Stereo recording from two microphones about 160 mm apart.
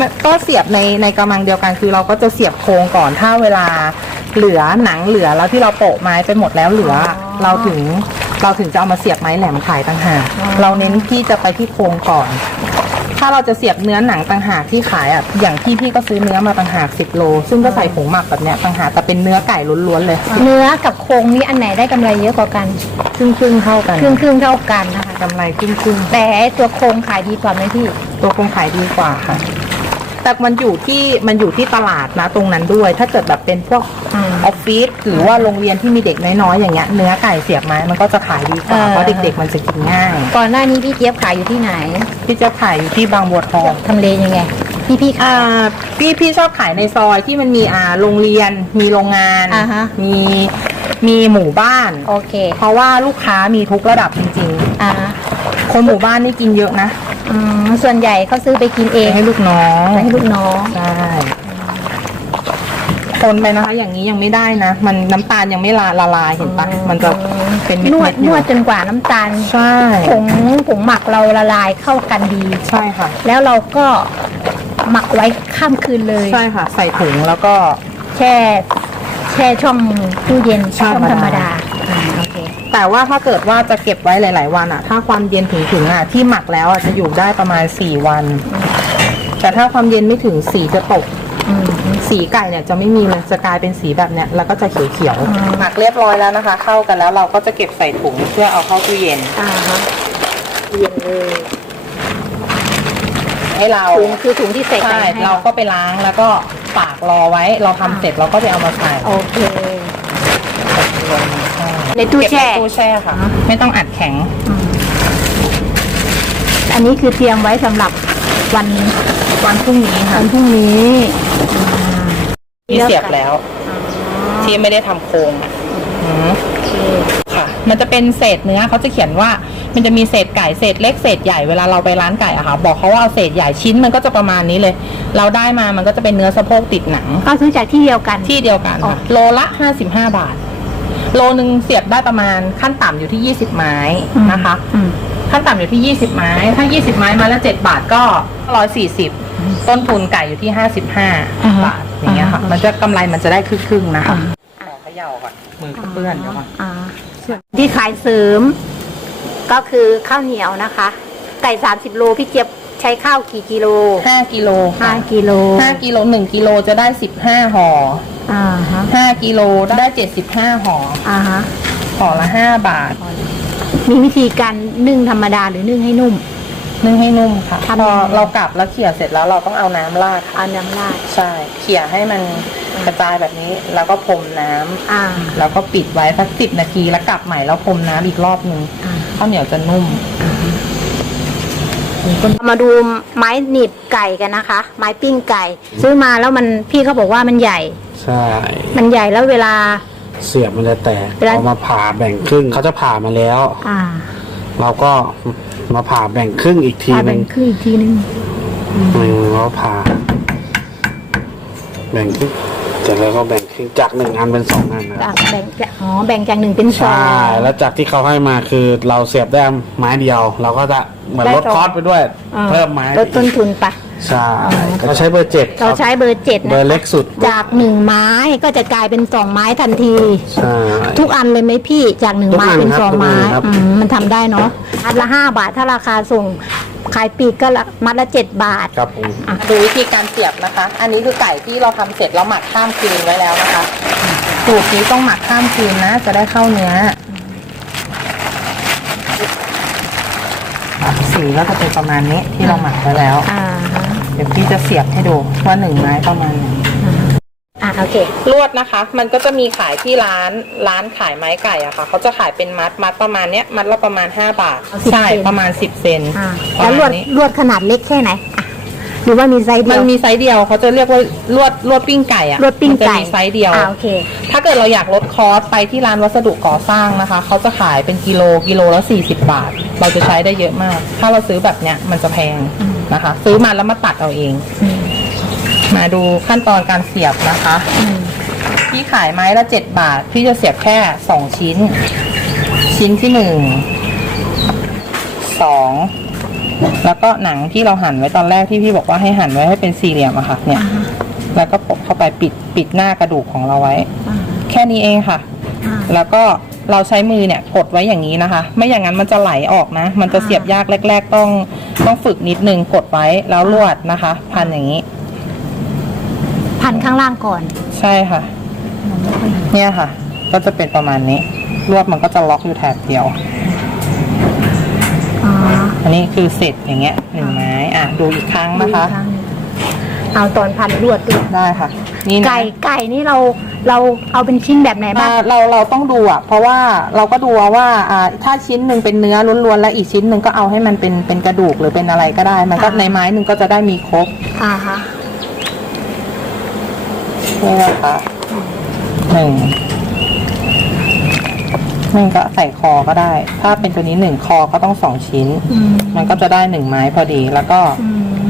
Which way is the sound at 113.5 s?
60° left (ahead or behind).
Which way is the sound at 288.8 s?
15° right (ahead or behind).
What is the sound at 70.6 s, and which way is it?
Speech, 5° right (ahead or behind).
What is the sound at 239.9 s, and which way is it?
A woman's voice, 25° right (ahead or behind).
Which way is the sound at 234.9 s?
10° left (ahead or behind).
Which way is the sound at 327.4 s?
45° right (ahead or behind).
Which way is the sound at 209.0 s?
25° right (ahead or behind).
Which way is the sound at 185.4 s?
25° left (ahead or behind).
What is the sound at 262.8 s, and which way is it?
A woman's voice, 35° right (ahead or behind).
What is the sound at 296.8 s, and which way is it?
Speech, 30° right (ahead or behind).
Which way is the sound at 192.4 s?
5° left (ahead or behind).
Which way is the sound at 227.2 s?
25° left (ahead or behind).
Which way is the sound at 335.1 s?
30° right (ahead or behind).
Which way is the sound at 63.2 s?
20° right (ahead or behind).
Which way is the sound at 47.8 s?
15° right (ahead or behind).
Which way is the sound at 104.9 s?
35° right (ahead or behind).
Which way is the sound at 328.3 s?
30° right (ahead or behind).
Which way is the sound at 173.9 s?
10° left (ahead or behind).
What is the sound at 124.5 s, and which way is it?
Speech, 45° left (ahead or behind).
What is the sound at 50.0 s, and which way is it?
Speech, 20° right (ahead or behind).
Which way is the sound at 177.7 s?
20° left (ahead or behind).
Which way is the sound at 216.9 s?
30° right (ahead or behind).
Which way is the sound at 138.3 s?
35° left (ahead or behind).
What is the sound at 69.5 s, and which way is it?
A woman's voice, 20° right (ahead or behind).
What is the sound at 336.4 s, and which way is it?
Speech, 20° right (ahead or behind).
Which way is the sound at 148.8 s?
40° right (ahead or behind).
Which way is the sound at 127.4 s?
40° left (ahead or behind).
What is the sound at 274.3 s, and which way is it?
A woman's voice, 35° right (ahead or behind).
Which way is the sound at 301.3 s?
30° right (ahead or behind).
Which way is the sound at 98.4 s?
40° right (ahead or behind).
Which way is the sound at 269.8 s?
35° right (ahead or behind).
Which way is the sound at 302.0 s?
35° right (ahead or behind).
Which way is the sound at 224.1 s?
25° right (ahead or behind).